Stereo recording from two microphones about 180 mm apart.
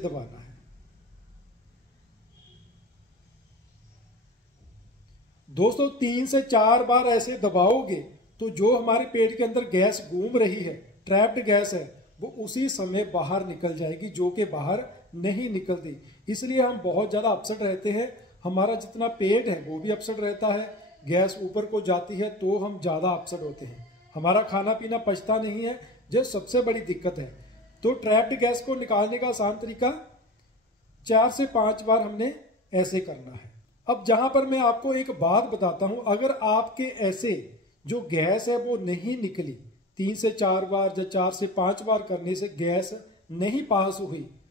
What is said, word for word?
दबाना है। दोस्तों तीन से चार बार ऐसे दबाओगे तो जो हमारे पेट के अंदर गैस घूम रही है, ट्रैप्ड गैस है, वो उसी समय बाहर निकल जाएगी, जो कि बाहर नहीं निकलती। इसलिए हम बहुत ज़्यादा अपसेट रहते हैं, हमारा जितना पेट है वो भी अपसेट रहता है, गैस ऊपर को जाती है तो हम ज़्यादा अपसेट होते हैं, हमारा खाना पीना पचता नहीं है, जो सबसे बड़ी दिक्कत है। तो ट्रैप्ड गैस को निकालने का आसान तरीका, चार से पाँच बार हमने ऐसे करना है। अब जहां पर मैं आपको एक बात बताता हूं, अगर आपके ऐसे जो गैस है वो नहीं निकली, तीन से चार बार या चार से पांच बार करने से गैस नहीं पास हुई,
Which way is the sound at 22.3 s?
25° left (ahead or behind).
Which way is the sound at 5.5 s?
25° left (ahead or behind).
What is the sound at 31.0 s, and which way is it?
Speech, 25° left (ahead or behind).